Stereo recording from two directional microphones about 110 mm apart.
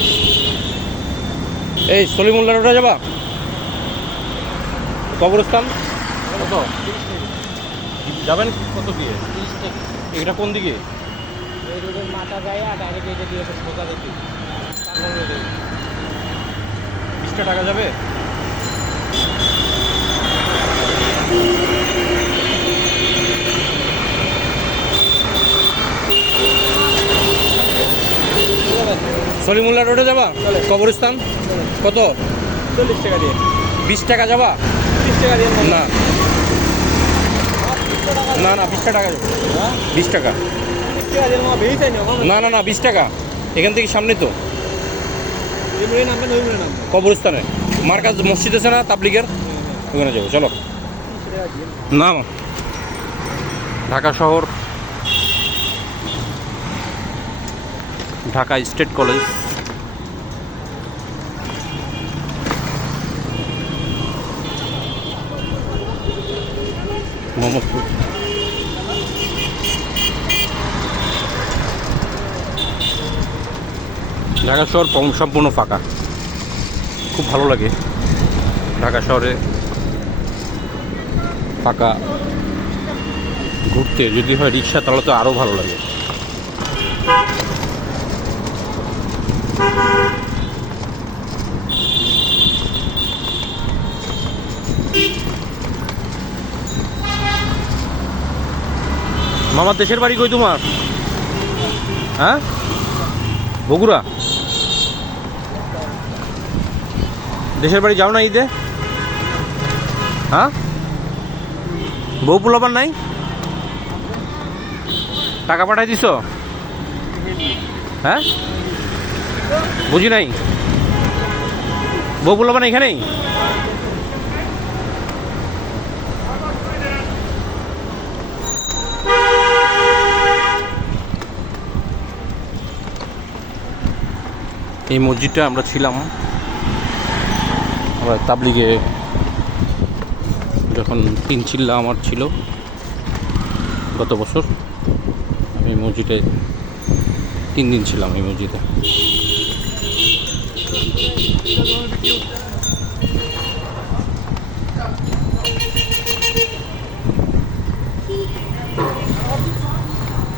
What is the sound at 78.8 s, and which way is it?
Speech, 5° left (ahead or behind).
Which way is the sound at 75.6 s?
35° right (ahead or behind).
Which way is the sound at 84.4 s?
45° right (ahead or behind).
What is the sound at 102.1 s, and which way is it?
Speech, 15° right (ahead or behind).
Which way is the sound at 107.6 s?
25° right (ahead or behind).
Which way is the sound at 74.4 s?
50° right (ahead or behind).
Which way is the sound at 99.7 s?
20° right (ahead or behind).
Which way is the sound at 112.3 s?
25° right (ahead or behind).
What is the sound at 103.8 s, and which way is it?
Speech, 15° right (ahead or behind).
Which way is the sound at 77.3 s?
20° right (ahead or behind).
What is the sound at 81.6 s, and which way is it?
Speech, 55° right (ahead or behind).